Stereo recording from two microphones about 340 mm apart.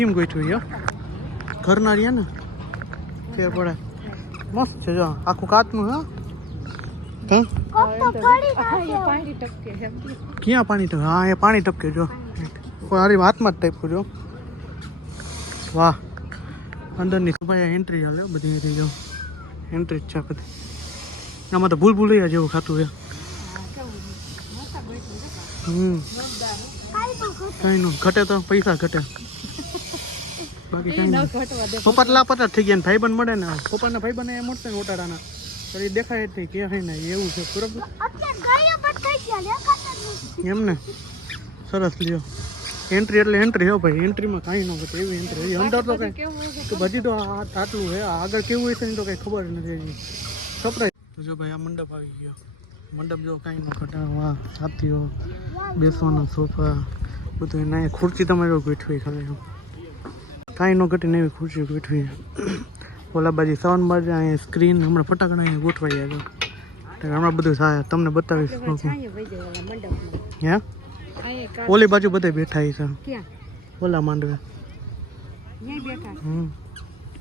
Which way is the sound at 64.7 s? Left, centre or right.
Left.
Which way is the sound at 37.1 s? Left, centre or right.
Right.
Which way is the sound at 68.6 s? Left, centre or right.
Right.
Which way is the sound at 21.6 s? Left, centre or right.
Centre.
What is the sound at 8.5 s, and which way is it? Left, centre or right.
A woman's voice, right.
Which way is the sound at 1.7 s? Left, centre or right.
Centre.